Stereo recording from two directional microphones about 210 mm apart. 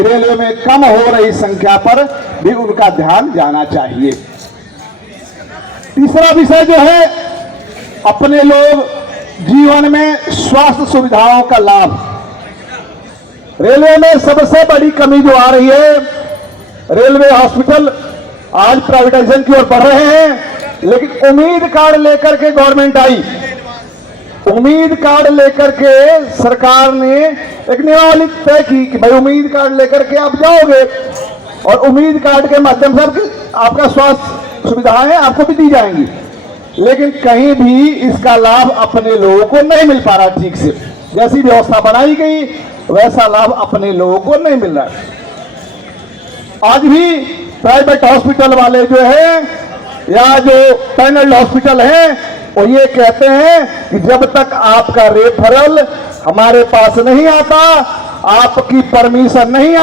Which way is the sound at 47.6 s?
30° right (ahead or behind).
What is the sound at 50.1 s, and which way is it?
A man's voice, 30° right (ahead or behind).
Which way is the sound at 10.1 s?
35° right (ahead or behind).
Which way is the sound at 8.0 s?
30° right (ahead or behind).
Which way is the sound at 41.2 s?
25° right (ahead or behind).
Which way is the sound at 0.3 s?
40° right (ahead or behind).